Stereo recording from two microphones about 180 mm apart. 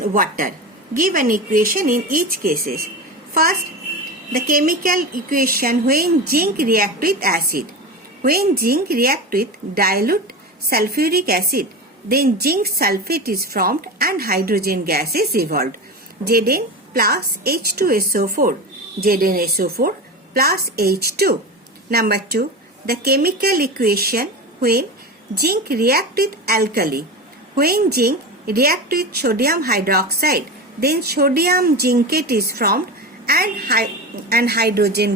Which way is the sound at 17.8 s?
55° right (ahead or behind).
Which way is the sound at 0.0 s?
50° right (ahead or behind).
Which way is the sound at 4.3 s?
50° right (ahead or behind).